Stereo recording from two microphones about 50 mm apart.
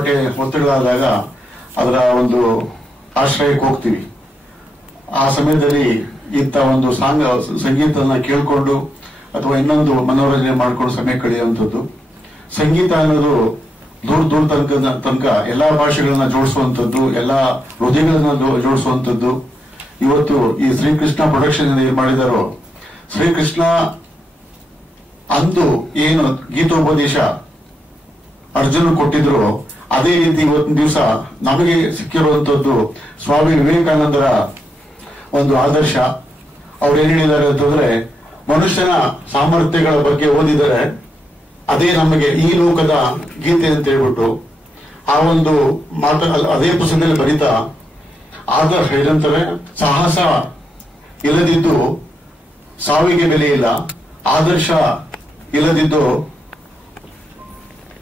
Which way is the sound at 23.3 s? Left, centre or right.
Left.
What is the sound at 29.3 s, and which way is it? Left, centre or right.
A man's voice, centre.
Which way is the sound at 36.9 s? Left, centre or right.
Centre.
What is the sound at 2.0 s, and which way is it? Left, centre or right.
A man's voice, centre.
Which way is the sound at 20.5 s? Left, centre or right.
Left.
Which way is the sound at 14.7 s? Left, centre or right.
Left.